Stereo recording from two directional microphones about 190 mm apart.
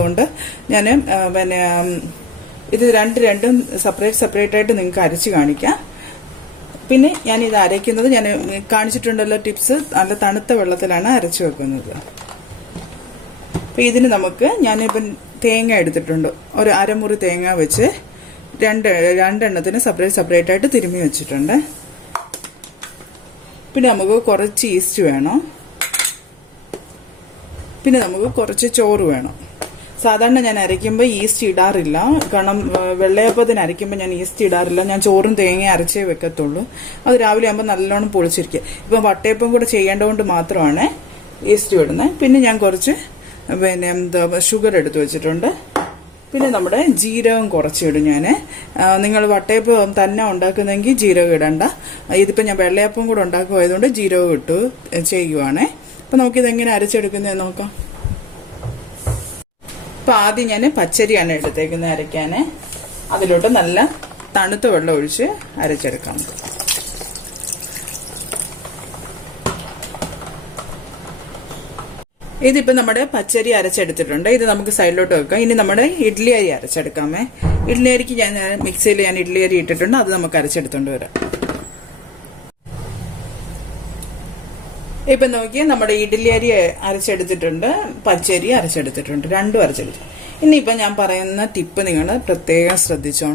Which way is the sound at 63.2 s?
40° left (ahead or behind).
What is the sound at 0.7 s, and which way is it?
A woman's voice, 50° left (ahead or behind).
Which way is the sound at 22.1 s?
15° right (ahead or behind).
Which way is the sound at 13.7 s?
45° left (ahead or behind).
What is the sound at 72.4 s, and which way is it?
Speech, 45° left (ahead or behind).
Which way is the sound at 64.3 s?
50° left (ahead or behind).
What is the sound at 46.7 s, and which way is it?
Speech, 35° left (ahead or behind).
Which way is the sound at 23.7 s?
40° left (ahead or behind).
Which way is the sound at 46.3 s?
25° left (ahead or behind).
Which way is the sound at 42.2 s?
45° left (ahead or behind).